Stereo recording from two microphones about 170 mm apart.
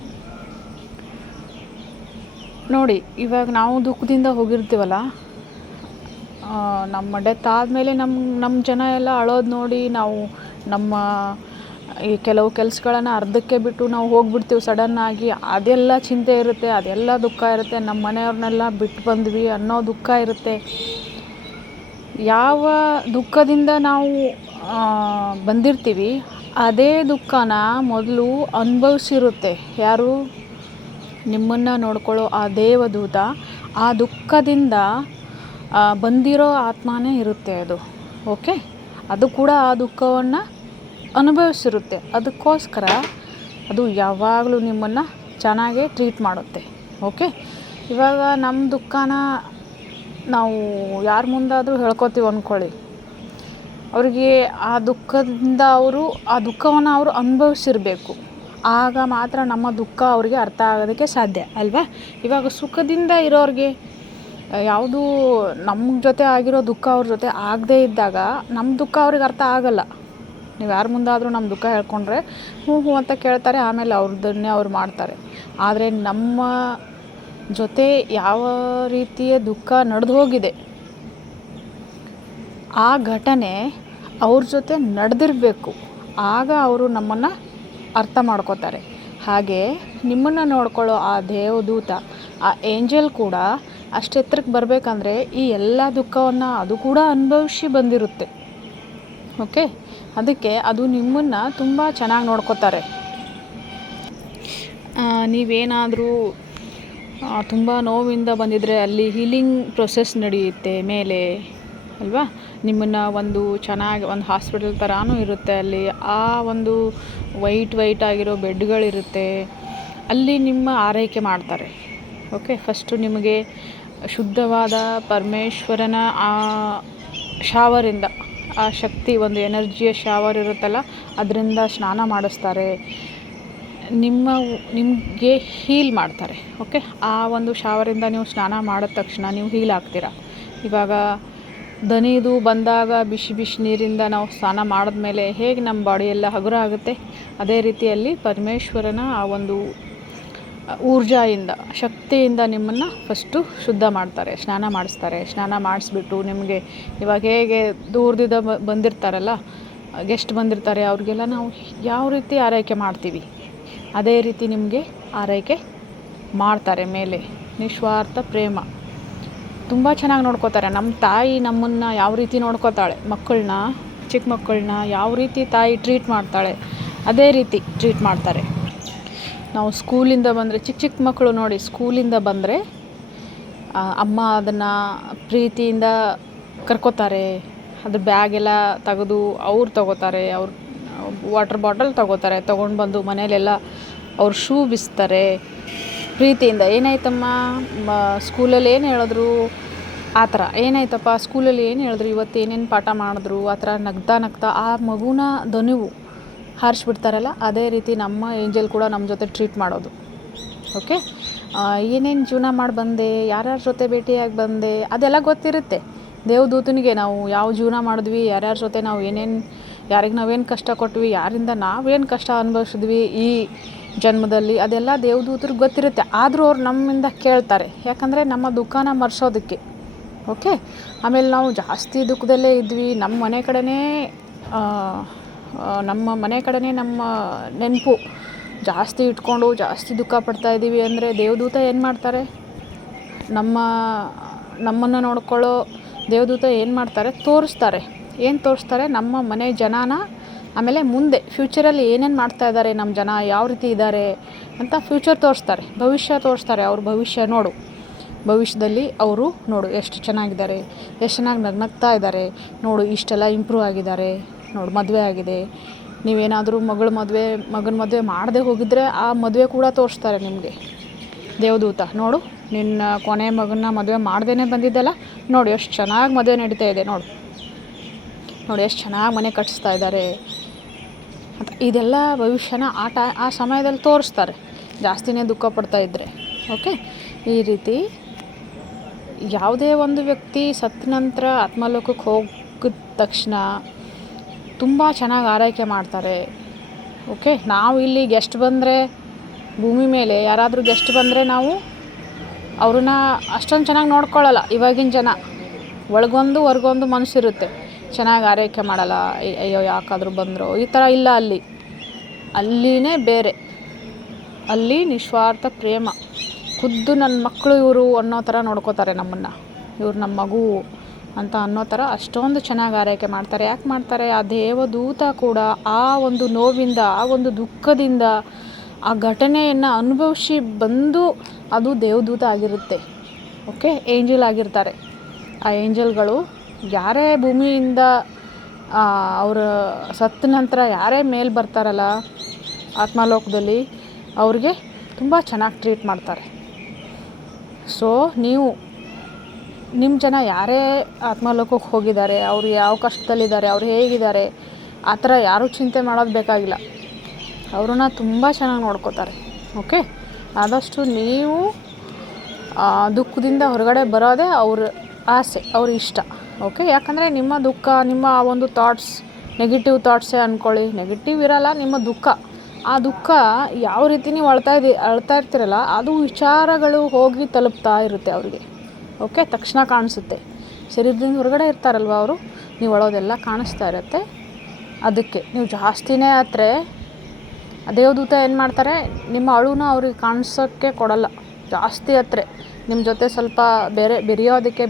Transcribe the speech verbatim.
ನೋಡಿ ಇವಾಗ ನಾವು ದುಃಖದಿಂದ ಹೋಗಿರ್ತೀವಲ್ಲ, ನಮ್ಮ ಡೆತ್ ಆದಮೇಲೆ ನಮ್ಮ ನಮ್ಮ ಜನ ಎಲ್ಲ ಅಳೋದು ನೋಡಿ ನಾವು ನಮ್ಮ ಈ ಕೆಲವು ಕೆಲಸಗಳನ್ನು ಅರ್ಧಕ್ಕೆ ಬಿಟ್ಟು ನಾವು ಹೋಗ್ಬಿಡ್ತೀವಿ ಸಡನ್ನಾಗಿ. ಅದೆಲ್ಲ ಚಿಂತೆ ಇರುತ್ತೆ, ಅದೆಲ್ಲ ದುಃಖ ಇರುತ್ತೆ. ನಮ್ಮ ಮನೆಯವ್ರನ್ನೆಲ್ಲ ಬಿಟ್ಟು ಬಂದ್ವಿ ಅನ್ನೋ ದುಃಖ ಇರುತ್ತೆ. ಯಾವ ದುಃಖದಿಂದ ನಾವು ಬಂದಿರ್ತೀವಿ ಅದೇ ದುಃಖನ ಮೊದಲು ಅನುಭವಿಸಿರುತ್ತೆ ಯಾರು? ನಿಮ್ಮನ್ನು ನೋಡ್ಕೊಳ್ಳೋ ಆ ದೇವದೂತ. ಆ ದುಃಖದಿಂದ ಬಂದಿರೋ ಆತ್ಮನೇ ಇರುತ್ತೆ ಅದು. ಓಕೆ, ಅದು ಕೂಡ ಆ ದುಃಖವನ್ನು ಅನುಭವಿಸಿರುತ್ತೆ. ಅದಕ್ಕೋಸ್ಕರ ಅದು ಯಾವಾಗಲೂ ನಿಮ್ಮನ್ನು ಚೆನ್ನಾಗೇ ಟ್ರೀಟ್ ಮಾಡುತ್ತೆ. ಓಕೆ, ಇವಾಗ ನಮ್ಮ ದುಃಖನ ನಾವು ಯಾರ ಮುಂದಾದರೂ ಹೇಳ್ಕೊತೀವಿ ಅಂದ್ಕೊಳ್ಳಿ, ಅವರಿಗೆ ಆ ದುಃಖದಿಂದ ಅವರು ಆ ದುಃಖವನ್ನು ಅವರು ಅನುಭವಿಸಿರಬೇಕು. ಆಗ ಮಾತ್ರ ನಮ್ಮ ದುಃಖ ಅವರಿಗೆ ಅರ್ಥ ಆಗೋದಕ್ಕೆ ಸಾಧ್ಯ ಅಲ್ವಾ? ಇವಾಗ ಸುಖದಿಂದ ಇರೋರಿಗೆ ಯಾವುದೂ ನಮ್ಮ ಜೊತೆ ಆಗಿರೋ ದುಃಖ ಅವ್ರ ಜೊತೆ ಆಗದೇ ಇದ್ದಾಗ ನಮ್ಮ ದುಃಖ ಅವ್ರಿಗೆ ಅರ್ಥ ಆಗಲ್ಲ. ನೀವು ಯಾರ ಮುಂದಾದರೂ ನಮ್ಮ ದುಃಖ ಹೇಳ್ಕೊಂಡ್ರೆ ಹ್ಞೂ ಹ್ಞೂ ಅಂತ ಕೇಳ್ತಾರೆ, ಆಮೇಲೆ ಅವ್ರದ್ದನ್ನೇ ಅವ್ರು ಮಾಡ್ತಾರೆ. ಆದರೆ ನಮ್ಮ ಜೊತೆ ಯಾವ ರೀತಿಯ ದುಃಖ ನಡೆದು ಹೋಗಿದೆ ಆ ಘಟನೆ ಅವ್ರ ಜೊತೆ ನಡೆದಿರಬೇಕು, ಆಗ ಅವರು ನಮ್ಮನ್ನು ಅರ್ಥ ಮಾಡ್ಕೋತಾರೆ. ಹಾಗೆ ನಿಮ್ಮನ್ನು ನೋಡ್ಕೊಳ್ಳೋ ಆ ದೇವದೂತ, ಆ ಏಂಜಲ್ ಕೂಡ ಅಷ್ಟು ಎತ್ತರಕ್ಕೆ ಬರಬೇಕಂದ್ರೆ ಈ ಎಲ್ಲ ದುಃಖವನ್ನು ಅದು ಕೂಡ ಅನುಭವಿಸಿ ಬಂದಿರುತ್ತೆ. ಓಕೆ, ಅದಕ್ಕೆ ಅದು ನಿಮ್ಮನ್ನು ತುಂಬ ಚೆನ್ನಾಗಿ ನೋಡ್ಕೋತಾರೆ. ನೀವೇನಾದರೂ ತುಂಬ ನೋವಿಂದ ಬಂದಿದ್ದರೆ ಅಲ್ಲಿ ಹೀಲಿಂಗ್ ಪ್ರೊಸೆಸ್ ನಡೆಯುತ್ತೆ ಮೇಲೆ ಅಲ್ವಾ? ನಿಮ್ಮನ್ನು ಒಂದು ಚೆನ್ನಾಗಿ ಒಂದು ಹಾಸ್ಪಿಟಲ್ ಥರನೂ ಇರುತ್ತೆ ಅಲ್ಲಿ. ಆ ಒಂದು ವೈಟ್ ವೈಟ್ ಆಗಿರೋ ಬೆಡ್ಗಳಿರುತ್ತೆ, ಅಲ್ಲಿ ನಿಮ್ಮ ಆರೈಕೆ ಮಾಡ್ತಾರೆ. ಓಕೆ, ಫಸ್ಟು ನಿಮಗೆ ಶುದ್ಧವಾದ ಪರಮೇಶ್ವರನ ಆ ಶಾವರಿಂದ, ಆ ಶಕ್ತಿ ಒಂದು ಎನರ್ಜಿಯ ಶಾವರ್ ಇರುತ್ತಲ್ಲ ಅದರಿಂದ ಸ್ನಾನ ಮಾಡಿಸ್ತಾರೆ, ನಿಮ್ಮ ನಿಮಗೆ ಹೀಲ್ ಮಾಡ್ತಾರೆ. ಓಕೆ, ಆ ಒಂದು ಶಾವರಿಂದ ನೀವು ಸ್ನಾನ ಮಾಡಿದ ತಕ್ಷಣ ನೀವು ಹೀಲ್ ಆಗ್ತೀರ. ಇವಾಗ ದನಿದು ಬಂದಾಗ ಬಿಸಿ ಬಿಸಿ ನೀರಿಂದ ನಾವು ಸ್ನಾನ ಮಾಡಿದ್ಮೇಲೆ ಹೇಗೆ ನಮ್ಮ ಬಾಡಿ ಎಲ್ಲ ಹಗುರ ಆಗುತ್ತೆ, ಅದೇ ರೀತಿಯಲ್ಲಿ ಪರಮೇಶ್ವರನ ಆ ಒಂದು ಊರ್ಜಾಯಿಂದ, ಶಕ್ತಿಯಿಂದ ನಿಮ್ಮನ್ನು ಫಸ್ಟು ಶುದ್ಧ ಮಾಡ್ತಾರೆ, ಸ್ನಾನ ಮಾಡಿಸ್ತಾರೆ. ಸ್ನಾನ ಮಾಡಿಸ್ಬಿಟ್ಟು ನಿಮಗೆ ಇವಾಗ ಹೇಗೆ ದೂರದಿಂದ ಬಂದಿರ್ತಾರಲ್ಲ ಗೆಸ್ಟ್ ಬಂದಿರ್ತಾರೆ, ಅವ್ರಿಗೆಲ್ಲ ನಾವು ಯಾವ ರೀತಿ ಆರೈಕೆ ಮಾಡ್ತೀವಿ ಅದೇ ರೀತಿ ನಿಮಗೆ ಆರೈಕೆ ಮಾಡ್ತಾರೆ. ಮೇಲೆ ನಿಸ್ವಾರ್ಥ ಪ್ರೇಮ, ತುಂಬ ಚೆನ್ನಾಗಿ ನೋಡ್ಕೋತಾರೆ. ನಮ್ಮ ತಾಯಿ ನಮ್ಮನ್ನು ಯಾವ ರೀತಿ ನೋಡ್ಕೋತಾಳೆ, ಮಕ್ಕಳನ್ನ, ಚಿಕ್ಕ ಮಕ್ಕಳನ್ನ ಯಾವ ರೀತಿ ತಾಯಿ ಟ್ರೀಟ್ ಮಾಡ್ತಾಳೆ ಅದೇ ರೀತಿ ಟ್ರೀಟ್ ಮಾಡ್ತಾರೆ. ನಾವು ಸ್ಕೂಲಿಂದ ಬಂದರೆ, ಚಿಕ್ಕ ಚಿಕ್ಕ ಮಕ್ಕಳು ನೋಡಿ ಸ್ಕೂಲಿಂದ ಬಂದರೆ ಅಮ್ಮ ಅದನ್ನು ಪ್ರೀತಿಯಿಂದ ಕರ್ಕೋತಾರೆ. ಅದು ಬ್ಯಾಗೆಲ್ಲ ತೆಗೆದು ಅವ್ರು ತೊಗೋತಾರೆ, ಅವ್ರು ವಾಟರ್ ಬಾಟಲ್ ತೊಗೋತಾರೆ, ತೊಗೊಂಡು ಬಂದು ಮನೇಲೆಲ್ಲ ಅವ್ರ ಶೂ ಬಿಸ್ತಾರೆ ಪ್ರೀತಿಯಿಂದ. ಏನಾಯ್ತಮ್ಮ ಸ್ಕೂಲಲ್ಲಿ ಏನು ಹೇಳಿದ್ರು ಆ ಥರ, ಏನಾಯ್ತಪ್ಪ ಸ್ಕೂಲಲ್ಲಿ ಏನು ಹೇಳಿದ್ರು, ಇವತ್ತು ಏನೇನು ಪಾಠ ಮಾಡಿದ್ರು ಆ ಥರ ನಗ್ತಾ ನಗ್ತಾ ಆ ಮಗುನ ದನಿವು ಹಾರಿಸ್ಬಿಡ್ತಾರಲ್ಲ, ಅದೇ ರೀತಿ ನಮ್ಮ ಏಂಜಲ್ ಕೂಡ ನಮ್ಮ ಜೊತೆ ಟ್ರೀಟ್ ಮಾಡೋದು. ಓಕೆ, ಏನೇನು ಜೀವನ ಮಾಡಿ ಬಂದೆ, ಯಾರ್ಯಾರ ಜೊತೆ ಭೇಟಿಯಾಗಿ ಬಂದೆ ಅದೆಲ್ಲ ಗೊತ್ತಿರುತ್ತೆ ದೇವದೂತನಿಗೆ. ನಾವು ಯಾವ ಜೀವನ ಮಾಡಿದ್ವಿ, ಯಾರ್ಯಾರ ಜೊತೆ ನಾವು ಏನೇನು, ಯಾರಿಗೆ ನಾವೇನು ಕಷ್ಟ ಕೊಟ್ವಿ, ಯಾರಿಂದ ನಾವೇನು ಕಷ್ಟ ಅನುಭವಿಸಿದ್ವಿ ಈ ಜನ್ಮದಲ್ಲಿ, ಅದೆಲ್ಲ ದೇವದೂತರಿಗೆ ಗೊತ್ತಿರುತ್ತೆ. ಆದರೂ ಅವ್ರು ನಮ್ಮಿಂದ ಕೇಳ್ತಾರೆ, ಯಾಕಂದರೆ ನಮ್ಮ ದುಃಖನ ಮರೆಸೋದಕ್ಕೆ. ಓಕೆ, ಆಮೇಲೆ ನಾವು ಜಾಸ್ತಿ ದುಃಖದಲ್ಲೇ ಇದ್ವಿ, ನಮ್ಮ ಮನೆ ಕಡೆನೇ ನಮ್ಮ ಮನೆ ಕಡೆನೇ ನಮ್ಮ ನೆನಪು ಜಾಸ್ತಿ ಇಟ್ಕೊಂಡು ಜಾಸ್ತಿ ದುಃಖ ಪಡ್ತಾಯಿದ್ದೀವಿ ಅಂದರೆ ದೇವದೂತ ಏನು ಮಾಡ್ತಾರೆ, ನಮ್ಮ ನಮ್ಮನ್ನು ನೋಡ್ಕೊಳ್ಳೋ ದೇವದೂತ ಏನು ಮಾಡ್ತಾರೆ, ತೋರಿಸ್ತಾರೆ. ಏನು ತೋರಿಸ್ತಾರೆ, ನಮ್ಮ ಮನೆ ಜನನ, ಆಮೇಲೆ ಮುಂದೆ ಫ್ಯೂಚರಲ್ಲಿ ಏನೇನು ಮಾಡ್ತಾಯಿದ್ದಾರೆ ನಮ್ಮ ಜನ, ಯಾವ ರೀತಿ ಇದ್ದಾರೆ ಅಂತ ಫ್ಯೂಚರ್ ತೋರಿಸ್ತಾರೆ, ಭವಿಷ್ಯ ತೋರಿಸ್ತಾರೆ. ಅವ್ರ ಭವಿಷ್ಯ ನೋಡು, ಭವಿಷ್ಯದಲ್ಲಿ ಅವರು ನೋಡು ಎಷ್ಟು ಚೆನ್ನಾಗಿದ್ದಾರೆ, ಎಷ್ಟು ಚೆನ್ನಾಗಿ ನಗ್ನಗ್ತಾ ಇದ್ದಾರೆ, ನೋಡು ಇಷ್ಟೆಲ್ಲ ಇಂಪ್ರೂವ್ ಆಗಿದ್ದಾರೆ, ನೋಡು ಮದುವೆ ಆಗಿದೆ. ನೀವೇನಾದರೂ ಮಗಳ ಮದುವೆ ಮಗನ ಮದುವೆ ಮಾಡದೆ ಹೋಗಿದ್ದರೆ ಆ ಮದುವೆ ಕೂಡ ತೋರಿಸ್ತಾರೆ ನಿಮಗೆ ದೇವದೂತ. ನೋಡು ನಿನ್ನ ಕೊನೆ ಮಗನ ಮದುವೆ ಮಾಡ್ದೇ ಬಂದಿದ್ದಲ್ಲ, ನೋಡು ಎಷ್ಟು ಚೆನ್ನಾಗಿ ಮದುವೆ ನಡೀತಾ ಇದೆ, ನೋಡು ನೋಡಿ ಎಷ್ಟು ಚೆನ್ನಾಗಿ ಮನೆ ಕಟ್ಟಿಸ್ತಾ ಇದ್ದಾರೆ ಅಂತ. ಇದೆಲ್ಲ ಭವಿಷ್ಯನ ಆ ಟೈ ಆ ಸಮಯದಲ್ಲಿ ತೋರಿಸ್ತಾರೆ, ಜಾಸ್ತಿನೇ ದುಃಖ ಪಡ್ತಾಯಿದ್ರೆ. ಓಕೆ, ಈ ರೀತಿ ಯಾವುದೇ ಒಂದು ವ್ಯಕ್ತಿ ಸತ್ತ ನಂತರ ಆತ್ಮಲೋಕಕ್ಕೆ ಹೋಗಿದ ತಕ್ಷಣ ತುಂಬ ಚೆನ್ನಾಗಿ ಆರೈಕೆ ಮಾಡ್ತಾರೆ. ಓಕೆ, ನಾವು ಇಲ್ಲಿ ಗೆಸ್ಟ್ ಬಂದರೆ, ಭೂಮಿ ಮೇಲೆ ಯಾರಾದರೂ ಗೆಸ್ಟ್ ಬಂದರೆ ನಾವು ಅವ್ರನ್ನ ಅಷ್ಟೊಂದು ಚೆನ್ನಾಗಿ ನೋಡ್ಕೊಳ್ಳಲ್ಲ. ಇವಾಗಿನ ಜನ ಒಳಗೊಂದು ಹೊರ್ಗೊಂದು ಮನಸ್ಸಿರುತ್ತೆ, ಚೆನ್ನಾಗಿ ಆರೈಕೆ ಮಾಡಲ್ಲ. ಅಯ್ಯೋ ಯಾಕಾದರೂ ಬಂದರು ಈ ಥರ ಇಲ್ಲ. ಅಲ್ಲಿ ಅಲ್ಲಿನೇ ಬೇರೆ, ಅಲ್ಲಿ ನಿಸ್ವಾರ್ಥ ಪ್ರೇಮ, ಖುದ್ದು ನನ್ನ ಮಕ್ಕಳು ಇವರು ಅನ್ನೋ ಥರ ನೋಡ್ಕೋತಾರೆ ನಮ್ಮನ್ನು, ಇವ್ರು ನಮ್ಮ ಮಗು ಅಂತ ಅನ್ನೋ ಥರ ಅಷ್ಟೊಂದು ಚೆನ್ನಾಗಿ ಆರೈಕೆ ಮಾಡ್ತಾರೆ. ಯಾಕೆ ಮಾಡ್ತಾರೆ, ಆ ದೇವದೂತ ಕೂಡ ಆ ಒಂದು ನೋವಿಂದ, ಆ ಒಂದು ದುಃಖದಿಂದ ಆ ಘಟನೆಯನ್ನು ಅನುಭವಿಸಿ ಬಂದು ಅದು ದೇವದೂತ ಆಗಿರುತ್ತೆ. ಓಕೆ, ಏಂಜಲ್ ಆಗಿರ್ತಾರೆ. ಆ ಏಂಜಲ್ಗಳು ಯಾರೇ ಭೂಮಿಯಿಂದ ಅವರ ಸತ್ತ ನಂತರ ಯಾರೇ ಮೇಲೆ ಬರ್ತಾರಲ್ಲ ಆತ್ಮಲೋಕದಲ್ಲಿ, ಅವ್ರಿಗೆ ತುಂಬ ಚೆನ್ನಾಗಿ ಟ್ರೀಟ್ ಮಾಡ್ತಾರೆ. ಸೊ ನೀವು ನಿಮ್ಮ ಜನ ಯಾರೇ ಆತ್ಮಲೋಕಕ್ಕೆ ಹೋಗಿದ್ದಾರೆ, ಅವರು ಯಾವ ಕಷ್ಟದಲ್ಲಿದ್ದಾರೆ, ಅವ್ರು ಹೇಗಿದ್ದಾರೆ ಆ ಥರ ಯಾರೂ ಚಿಂತೆ ಮಾಡೋದು ಬೇಕಾಗಿಲ್ಲ. ಅವ್ರನ್ನ ತುಂಬ ಚೆನ್ನಾಗಿ ನೋಡ್ಕೋತಾರೆ. ಓಕೆ, ಆದಷ್ಟು ನೀವು ದುಃಖದಿಂದ ಹೊರಗಡೆ ಬರೋದೇ ಅವ್ರ ಆಸೆ, ಅವ್ರ ಇಷ್ಟ. ಓಕೆ, ಯಾಕಂದರೆ ನಿಮ್ಮ ದುಃಖ, ನಿಮ್ಮ ಆ ಒಂದು ಥಾಟ್ಸ್ ನೆಗೆಟಿವ್ ಥಾಟ್ಸೇ ಅಂದ್ಕೊಳ್ಳಿ, ನೆಗೆಟಿವ್ ಇರೋಲ್ಲ, ನಿಮ್ಮ ದುಃಖ, ಆ ದುಃಖ ಯಾವ ರೀತಿ ನೀವು ಅಳ್ತಾ ಇದ್ದೀ ಅಳ್ತಾ ಇರ್ತೀರಲ್ಲ ಅದು ವಿಚಾರಗಳು ಹೋಗಿ ತಲುಪ್ತಾ ಇರುತ್ತೆ ಅವರಿಗೆ. ಓಕೆ, ತಕ್ಷಣ ಕಾಣಿಸುತ್ತೆ. ಶರೀರದಿಂದ ಹೊರಗಡೆ ಇರ್ತಾರಲ್ವ ಅವರು, ನೀವು ಅಳೋದೆಲ್ಲ ಕಾಣಿಸ್ತಾ ಇರುತ್ತೆ. ಅದಕ್ಕೆ ನೀವು ಜಾಸ್ತಿನೇ ಆದರೆ ದೇವದೂತ ಏನು ಮಾಡ್ತಾರೆ, ನಿಮ್ಮ ಅಳುನ ಅವ್ರಿಗೆ ಕಾಣಿಸೋಕ್ಕೆ ಕೊಡಲ್ಲ. ಜಾಸ್ತಿ ಹತ್ರ ನಿಮ್ಮ ಜೊತೆ ಸ್ವಲ್ಪ ಬೇರೆ ಬೆರೆಯೋದಕ್ಕೆ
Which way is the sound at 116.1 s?
35° left (ahead or behind).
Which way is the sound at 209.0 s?
30° left (ahead or behind).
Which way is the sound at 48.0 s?
25° left (ahead or behind).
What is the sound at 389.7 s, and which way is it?
A woman's voice, 25° left (ahead or behind).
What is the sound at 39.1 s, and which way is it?
Speech, 35° left (ahead or behind).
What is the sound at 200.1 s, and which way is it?
Speech, 35° left (ahead or behind).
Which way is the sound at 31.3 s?
30° left (ahead or behind).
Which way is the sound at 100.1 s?
30° left (ahead or behind).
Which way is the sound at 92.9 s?
30° left (ahead or behind).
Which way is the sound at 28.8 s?
30° left (ahead or behind).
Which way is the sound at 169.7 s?
30° left (ahead or behind).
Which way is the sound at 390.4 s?
30° left (ahead or behind).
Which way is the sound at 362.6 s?
30° left (ahead or behind).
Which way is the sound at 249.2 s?
30° left (ahead or behind).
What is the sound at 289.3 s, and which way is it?
A woman's voice, 30° left (ahead or behind).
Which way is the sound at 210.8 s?
30° left (ahead or behind).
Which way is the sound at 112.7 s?
35° left (ahead or behind).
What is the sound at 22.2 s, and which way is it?
Speech, 35° left (ahead or behind).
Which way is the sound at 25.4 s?
30° left (ahead or behind).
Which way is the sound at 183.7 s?
35° left (ahead or behind).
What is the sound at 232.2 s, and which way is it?
Speech, 25° left (ahead or behind).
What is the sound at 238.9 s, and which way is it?
Speech, 25° left (ahead or behind).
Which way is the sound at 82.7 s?
30° left (ahead or behind).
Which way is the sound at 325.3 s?
30° left (ahead or behind).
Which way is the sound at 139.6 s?
35° left (ahead or behind).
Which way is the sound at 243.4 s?
30° left (ahead or behind).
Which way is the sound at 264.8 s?
30° left (ahead or behind).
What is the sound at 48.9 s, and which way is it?
A woman's voice, 25° left (ahead or behind).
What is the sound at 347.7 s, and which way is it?
A woman's voice, 30° left (ahead or behind).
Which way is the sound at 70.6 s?
30° left (ahead or behind).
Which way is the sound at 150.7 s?
30° left (ahead or behind).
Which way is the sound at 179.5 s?
30° left (ahead or behind).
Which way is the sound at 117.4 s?
35° left (ahead or behind).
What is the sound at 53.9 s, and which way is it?
A woman's voice, 30° left (ahead or behind).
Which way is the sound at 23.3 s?
30° left (ahead or behind).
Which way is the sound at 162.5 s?
35° left (ahead or behind).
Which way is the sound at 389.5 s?
Centre (ahead or behind).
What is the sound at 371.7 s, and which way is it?
A woman's voice, 25° left (ahead or behind).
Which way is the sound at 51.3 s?
25° left (ahead or behind).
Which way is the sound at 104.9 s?
50° left (ahead or behind).